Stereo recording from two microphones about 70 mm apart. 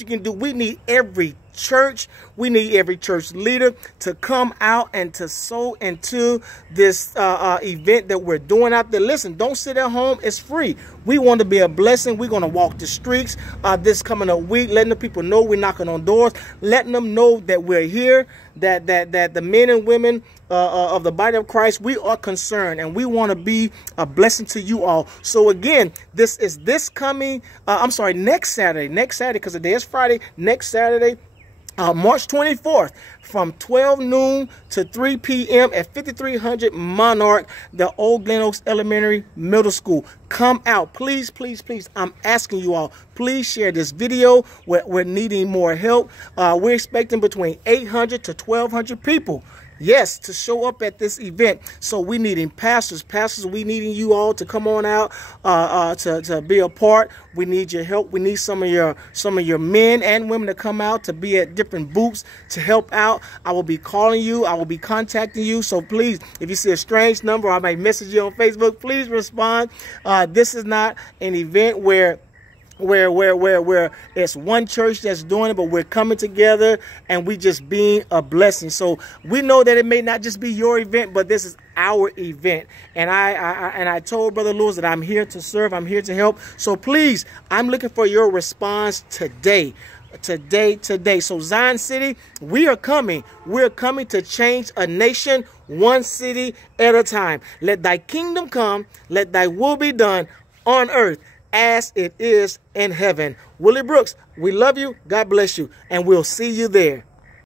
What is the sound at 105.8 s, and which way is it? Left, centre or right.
Speech, left.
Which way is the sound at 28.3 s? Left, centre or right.
Left.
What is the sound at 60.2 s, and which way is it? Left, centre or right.
Speech, left.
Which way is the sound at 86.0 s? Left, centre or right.
Left.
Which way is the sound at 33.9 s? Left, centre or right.
Left.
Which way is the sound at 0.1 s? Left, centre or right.
Left.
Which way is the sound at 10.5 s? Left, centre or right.
Left.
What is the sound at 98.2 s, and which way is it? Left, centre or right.
Speech, left.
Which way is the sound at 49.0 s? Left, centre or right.
Left.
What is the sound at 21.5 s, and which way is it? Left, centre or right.
Speech, left.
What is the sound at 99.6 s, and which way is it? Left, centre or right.
Speech, left.